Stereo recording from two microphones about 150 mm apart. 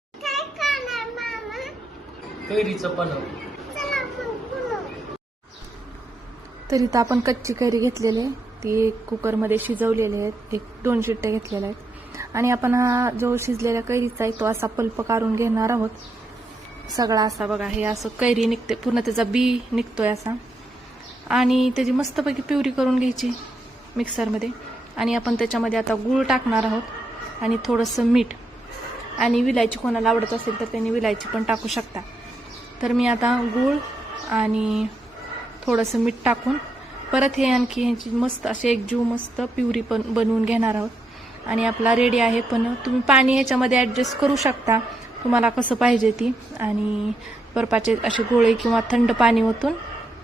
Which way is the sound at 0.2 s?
Centre (ahead or behind).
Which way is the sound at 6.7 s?
20° right (ahead or behind).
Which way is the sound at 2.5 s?
Centre (ahead or behind).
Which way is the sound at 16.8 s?
25° right (ahead or behind).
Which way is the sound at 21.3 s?
Centre (ahead or behind).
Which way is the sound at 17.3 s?
5° right (ahead or behind).